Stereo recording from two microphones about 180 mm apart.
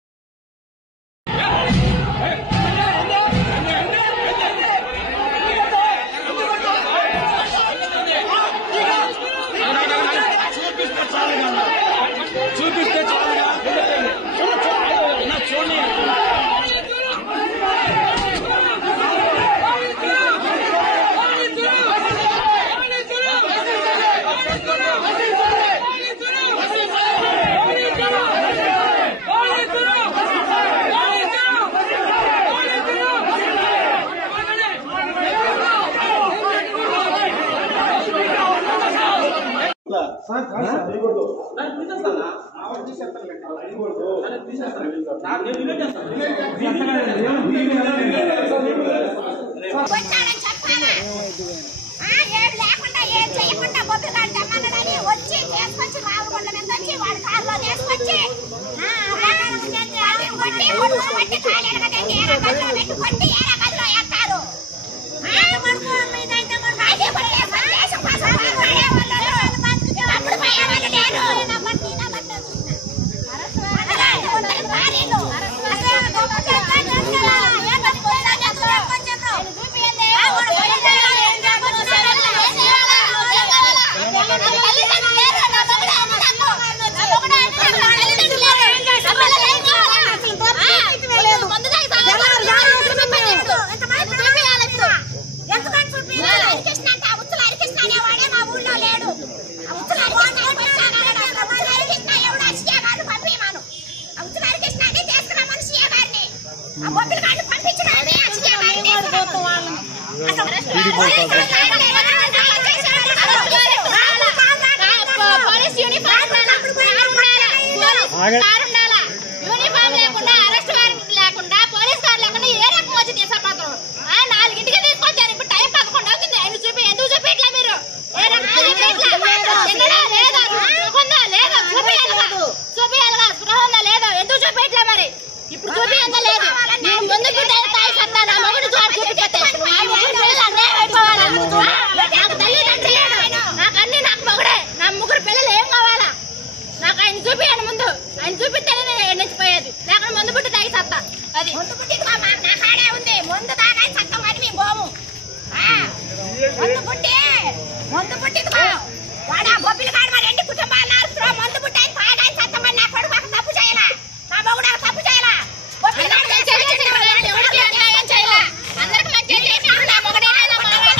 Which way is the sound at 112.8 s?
10° right (ahead or behind).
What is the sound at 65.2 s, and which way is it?
Cat, 5° right (ahead or behind).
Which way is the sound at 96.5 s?
20° right (ahead or behind).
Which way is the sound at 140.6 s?
5° right (ahead or behind).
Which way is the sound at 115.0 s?
10° right (ahead or behind).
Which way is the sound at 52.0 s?
15° right (ahead or behind).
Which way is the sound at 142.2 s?
10° right (ahead or behind).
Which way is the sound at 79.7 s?
15° left (ahead or behind).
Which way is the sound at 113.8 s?
10° right (ahead or behind).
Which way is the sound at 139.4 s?
20° right (ahead or behind).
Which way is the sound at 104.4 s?
15° right (ahead or behind).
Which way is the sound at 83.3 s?
20° left (ahead or behind).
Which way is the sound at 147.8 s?
5° right (ahead or behind).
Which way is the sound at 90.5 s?
5° right (ahead or behind).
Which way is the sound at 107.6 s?
20° right (ahead or behind).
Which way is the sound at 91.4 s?
5° right (ahead or behind).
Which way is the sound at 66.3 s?
Centre (ahead or behind).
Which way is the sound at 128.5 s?
5° right (ahead or behind).